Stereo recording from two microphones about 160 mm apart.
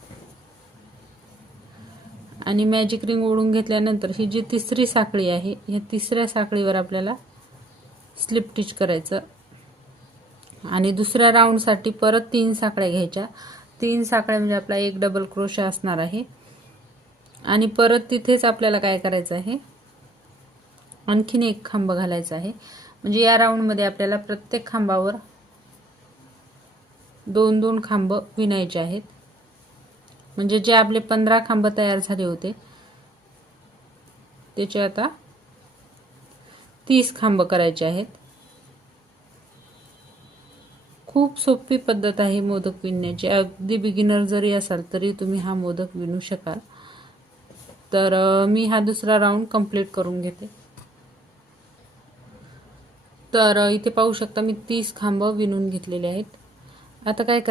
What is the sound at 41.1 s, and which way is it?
Speech, 35° right (ahead or behind).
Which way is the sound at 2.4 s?
30° right (ahead or behind).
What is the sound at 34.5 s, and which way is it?
Speech, 30° right (ahead or behind).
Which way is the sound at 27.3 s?
30° right (ahead or behind).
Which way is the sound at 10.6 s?
30° right (ahead or behind).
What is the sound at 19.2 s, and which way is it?
Speech, 30° right (ahead or behind).